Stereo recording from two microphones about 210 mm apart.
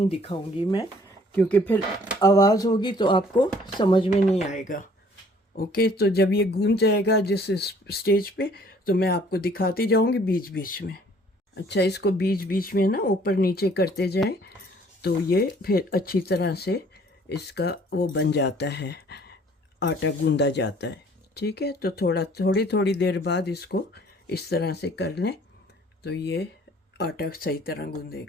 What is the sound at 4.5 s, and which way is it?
Speech, 40° left (ahead or behind).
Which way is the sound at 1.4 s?
5° left (ahead or behind).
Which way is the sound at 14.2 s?
50° left (ahead or behind).